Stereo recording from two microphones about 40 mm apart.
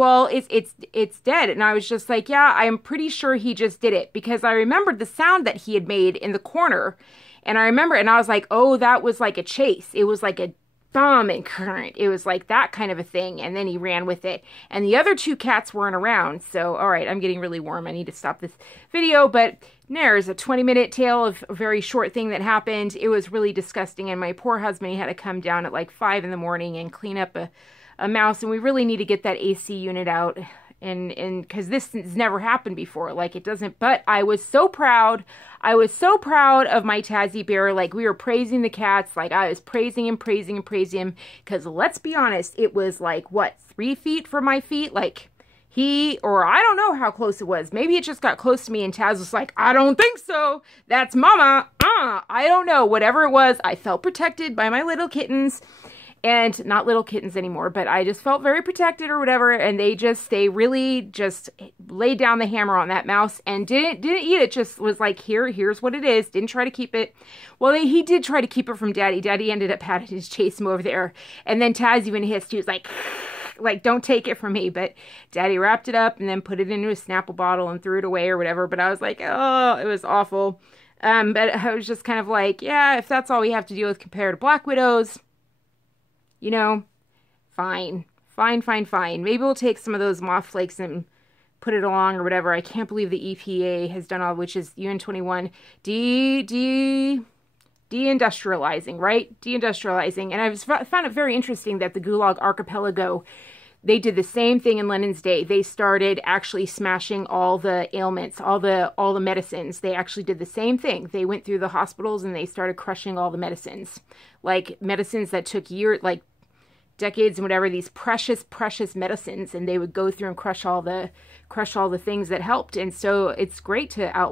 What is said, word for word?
well, it's, it's, it's dead. And I was just like, yeah, I'm pretty sure he just did it, because I remembered the sound that he had made in the corner. And I remember, and I was like, oh, that was like a chase. It was like a bomb and current. It was like that kind of a thing. And then he ran with it. And the other two cats weren't around. So, all right, I'm getting really warm. I need to stop this video. But there's a twenty minute tale of a very short thing that happened. It was really disgusting. And my poor husband, he had to come down at like five in the morning and clean up a, a mouse. And we really need to get that A C unit out. And, and cause this has never happened before. Like it doesn't, but I was so proud. I was so proud of my Tazzy bear. Like we were praising the cats. Like I was praising him, praising him, praising him. Cause let's be honest, it was like what, three feet from my feet? Like he, or I don't know how close it was. Maybe it just got close to me and Taz was like, I don't think so. That's mama. Uh, I don't know. Whatever it was, I felt protected by my little kittens. And not little kittens anymore, but I just felt very protected or whatever. And they just, they really just laid down the hammer on that mouse and didn't, didn't eat it. Just was like, here, here's what it is. Didn't try to keep it. Well, they, he did try to keep it from Daddy. Daddy ended up having to chase him over there. And then Taz even hissed. He was like, like, don't take it from me. But Daddy wrapped it up and then put it into a Snapple bottle and threw it away or whatever. But I was like, oh, it was awful. Um, but I was just kind of like, yeah, if that's all we have to deal with compared to Black Widows, you know, fine, fine, fine, fine. Maybe we'll take some of those moth flakes and put it along or whatever. I can't believe the E P A has done all, which is U N twenty-one, de, de, deindustrializing, right? Deindustrializing. And I was, found it very interesting that the Gulag Archipelago, they did the same thing in Lenin's day. They started actually smashing all the ailments, all the, all the medicines. They actually did the same thing. They went through the hospitals and they started crushing all the medicines. Like medicines that took years, like decades and whatever, these precious, precious medicines. And they would go through and crush all the, crush all the things that helped. And so it's great to out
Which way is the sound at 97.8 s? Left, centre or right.
Left.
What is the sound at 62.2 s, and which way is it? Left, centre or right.
Speech, centre.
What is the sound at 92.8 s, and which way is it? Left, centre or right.
Speech, centre.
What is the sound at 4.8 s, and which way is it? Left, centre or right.
Speech, centre.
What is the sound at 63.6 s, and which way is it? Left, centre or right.
Speech, left.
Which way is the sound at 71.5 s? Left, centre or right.
Centre.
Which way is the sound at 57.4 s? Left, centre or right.
Left.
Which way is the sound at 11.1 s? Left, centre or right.
Left.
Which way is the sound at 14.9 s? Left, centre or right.
Centre.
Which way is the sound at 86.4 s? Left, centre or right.
Left.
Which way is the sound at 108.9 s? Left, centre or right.
Centre.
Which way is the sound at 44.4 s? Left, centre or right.
Left.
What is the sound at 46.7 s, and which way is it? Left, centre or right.
Speech, left.